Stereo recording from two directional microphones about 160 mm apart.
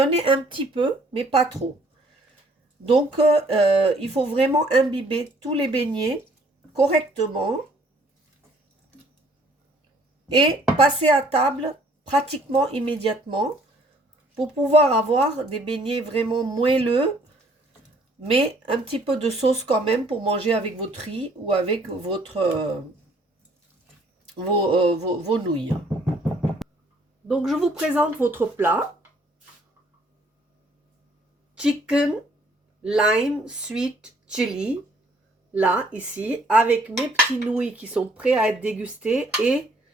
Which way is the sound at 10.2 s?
30° right (ahead or behind).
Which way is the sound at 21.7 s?
35° right (ahead or behind).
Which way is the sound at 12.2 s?
40° right (ahead or behind).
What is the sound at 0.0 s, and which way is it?
Speech, 35° right (ahead or behind).